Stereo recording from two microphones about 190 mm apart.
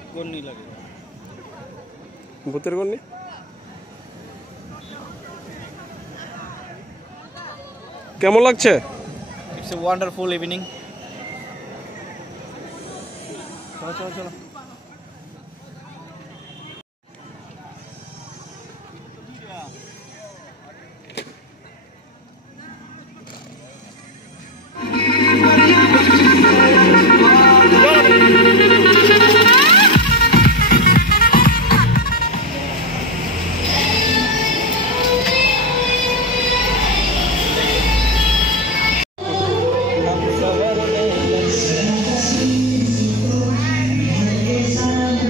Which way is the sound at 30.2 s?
55° left (ahead or behind).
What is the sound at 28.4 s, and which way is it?
Music, 25° left (ahead or behind).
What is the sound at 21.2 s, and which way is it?
Vehicle, 60° left (ahead or behind).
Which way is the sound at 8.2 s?
Centre (ahead or behind).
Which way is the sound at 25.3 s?
55° left (ahead or behind).